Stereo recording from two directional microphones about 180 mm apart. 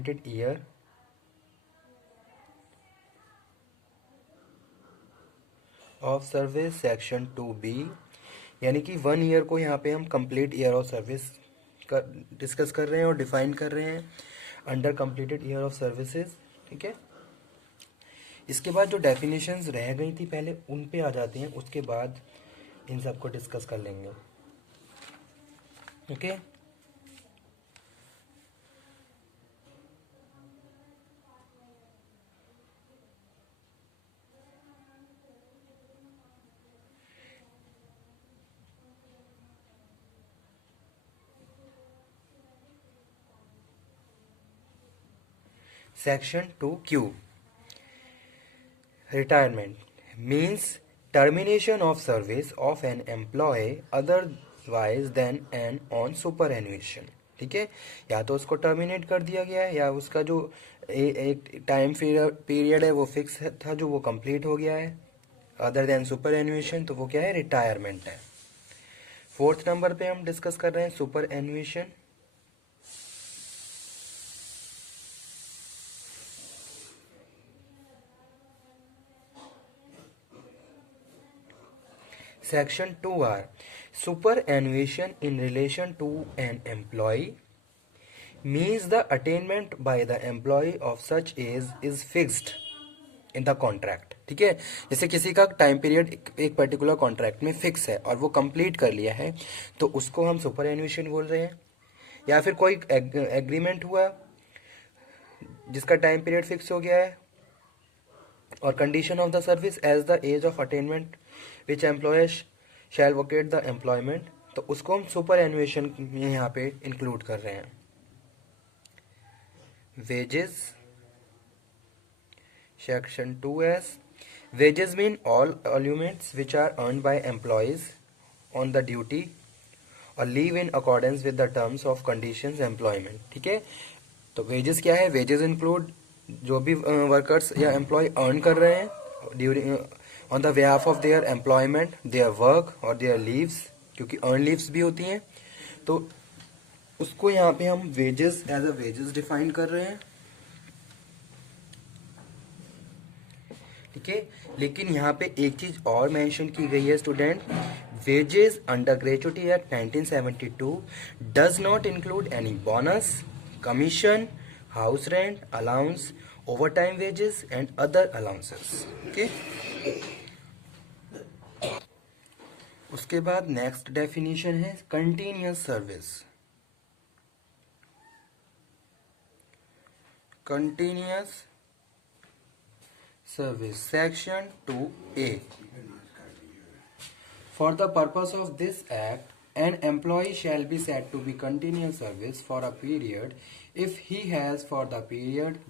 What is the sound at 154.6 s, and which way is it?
Speech, 70° right (ahead or behind).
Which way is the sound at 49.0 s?
55° right (ahead or behind).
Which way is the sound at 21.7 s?
45° right (ahead or behind).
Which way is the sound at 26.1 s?
40° right (ahead or behind).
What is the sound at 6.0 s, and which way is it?
Speech, 40° right (ahead or behind).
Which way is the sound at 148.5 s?
60° right (ahead or behind).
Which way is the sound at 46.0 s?
50° right (ahead or behind).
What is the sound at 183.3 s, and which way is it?
Speech, 55° right (ahead or behind).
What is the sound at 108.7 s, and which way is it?
A man's voice, 55° right (ahead or behind).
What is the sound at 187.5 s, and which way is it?
Speech, 50° right (ahead or behind).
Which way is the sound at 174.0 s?
55° right (ahead or behind).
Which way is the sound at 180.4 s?
70° right (ahead or behind).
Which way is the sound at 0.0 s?
45° right (ahead or behind).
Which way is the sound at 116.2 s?
55° right (ahead or behind).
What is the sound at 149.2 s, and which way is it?
Speech, 90° right.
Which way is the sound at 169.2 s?
75° right (ahead or behind).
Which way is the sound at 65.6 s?
55° right (ahead or behind).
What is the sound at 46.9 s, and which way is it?
Speech, 70° right (ahead or behind).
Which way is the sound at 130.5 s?
50° right (ahead or behind).